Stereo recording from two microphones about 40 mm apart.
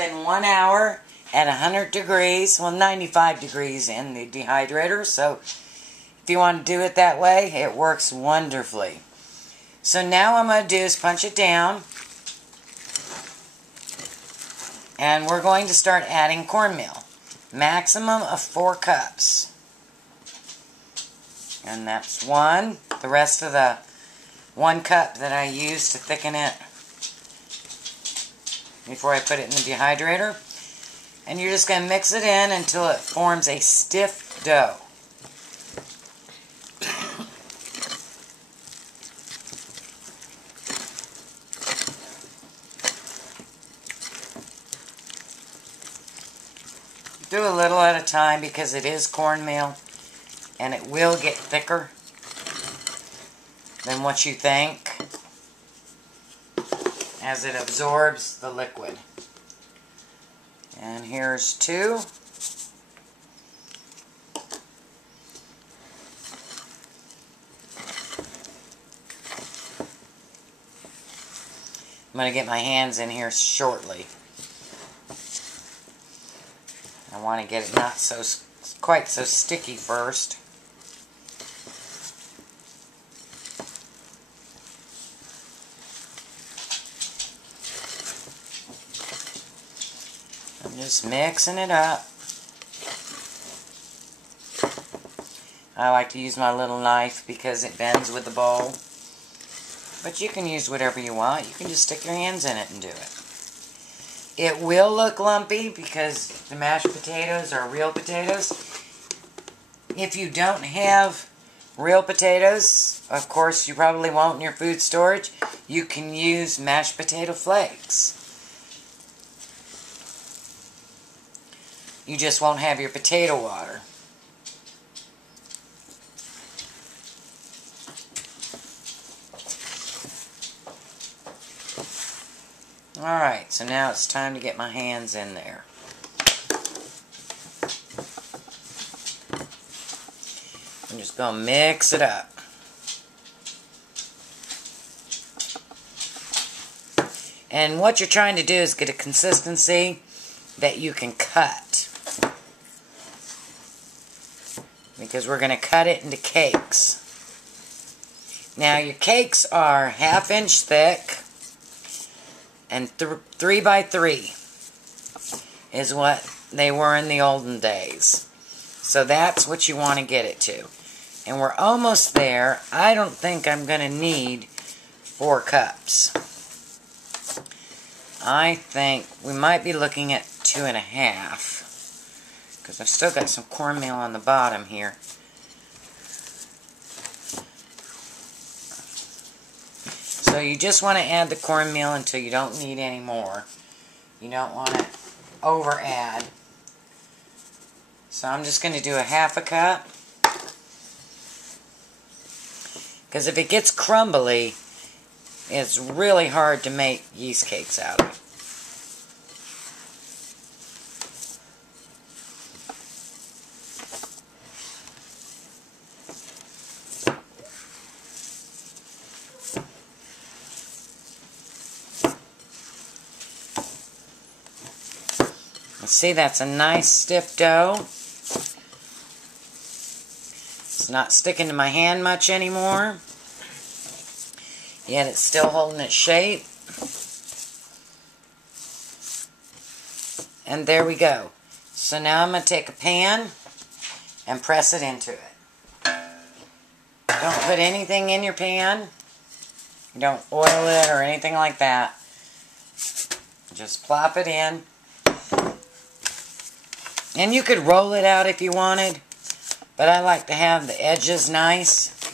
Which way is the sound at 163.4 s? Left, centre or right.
Right.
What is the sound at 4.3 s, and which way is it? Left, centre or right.
A woman's voice, right.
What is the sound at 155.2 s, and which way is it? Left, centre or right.
Speech, right.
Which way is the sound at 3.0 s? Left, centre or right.
Right.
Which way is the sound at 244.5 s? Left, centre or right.
Centre.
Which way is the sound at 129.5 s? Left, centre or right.
Centre.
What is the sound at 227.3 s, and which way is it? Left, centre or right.
Speech, right.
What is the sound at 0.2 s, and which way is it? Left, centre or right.
Speech, right.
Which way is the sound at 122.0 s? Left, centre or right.
Centre.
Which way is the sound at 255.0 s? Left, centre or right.
Centre.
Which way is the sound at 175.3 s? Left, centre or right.
Right.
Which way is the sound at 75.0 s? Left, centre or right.
Centre.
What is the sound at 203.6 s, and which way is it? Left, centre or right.
Speech, right.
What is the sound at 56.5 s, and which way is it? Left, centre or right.
Dishes, centre.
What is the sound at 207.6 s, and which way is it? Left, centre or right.
Speech, centre.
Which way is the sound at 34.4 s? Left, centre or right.
Centre.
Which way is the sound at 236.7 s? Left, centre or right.
Centre.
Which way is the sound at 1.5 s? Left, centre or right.
Right.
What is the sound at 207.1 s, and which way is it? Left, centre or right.
Speech, right.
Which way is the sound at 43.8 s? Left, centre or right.
Centre.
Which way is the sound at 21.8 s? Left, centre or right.
Right.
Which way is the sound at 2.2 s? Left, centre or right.
Centre.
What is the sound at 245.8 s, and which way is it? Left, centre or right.
Music, right.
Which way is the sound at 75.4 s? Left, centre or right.
Centre.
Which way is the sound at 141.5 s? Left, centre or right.
Right.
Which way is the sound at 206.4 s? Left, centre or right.
Centre.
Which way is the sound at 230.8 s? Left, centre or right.
Right.